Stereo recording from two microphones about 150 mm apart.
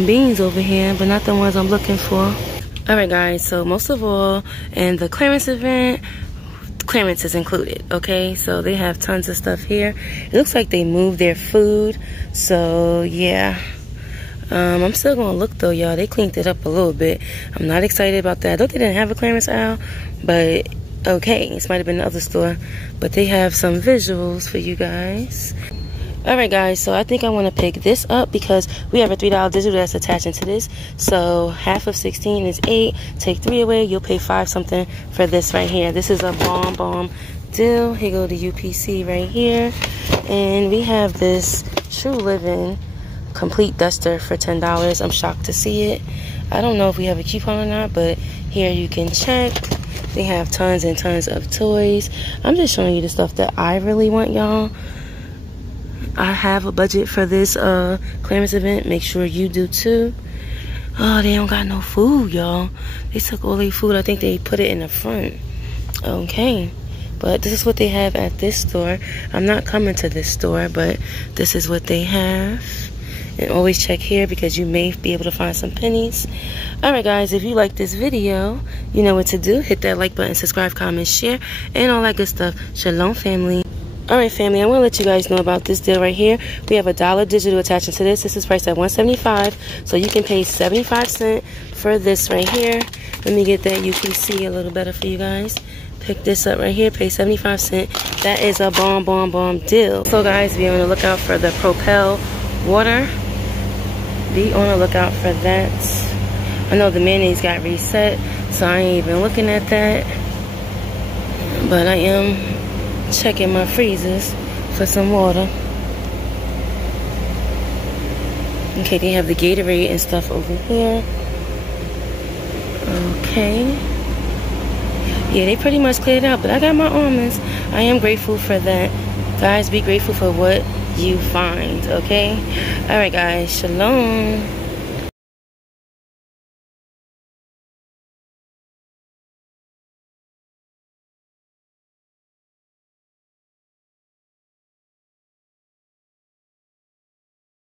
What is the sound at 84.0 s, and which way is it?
Speech, centre (ahead or behind).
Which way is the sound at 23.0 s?
5° left (ahead or behind).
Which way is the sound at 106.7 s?
10° right (ahead or behind).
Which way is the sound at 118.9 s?
Centre (ahead or behind).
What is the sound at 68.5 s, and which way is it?
Speech, 20° right (ahead or behind).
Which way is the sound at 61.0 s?
5° left (ahead or behind).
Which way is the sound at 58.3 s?
5° right (ahead or behind).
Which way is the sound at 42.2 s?
20° right (ahead or behind).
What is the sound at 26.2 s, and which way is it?
Speech, 5° left (ahead or behind).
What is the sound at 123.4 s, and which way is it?
Speech, 10° right (ahead or behind).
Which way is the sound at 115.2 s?
15° right (ahead or behind).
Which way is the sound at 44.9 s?
25° right (ahead or behind).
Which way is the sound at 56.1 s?
15° right (ahead or behind).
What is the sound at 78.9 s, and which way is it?
Speech, 15° right (ahead or behind).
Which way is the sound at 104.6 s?
10° right (ahead or behind).